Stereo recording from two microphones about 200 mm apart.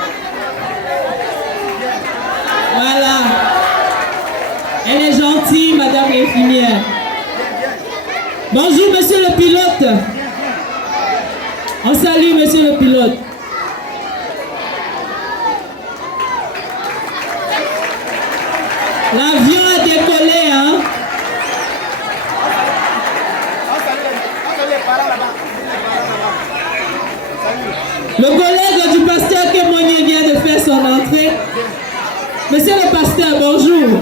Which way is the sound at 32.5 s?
65° right (ahead or behind).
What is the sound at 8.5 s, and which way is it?
A man's voice, 60° right (ahead or behind).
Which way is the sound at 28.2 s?
65° right (ahead or behind).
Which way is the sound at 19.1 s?
60° right (ahead or behind).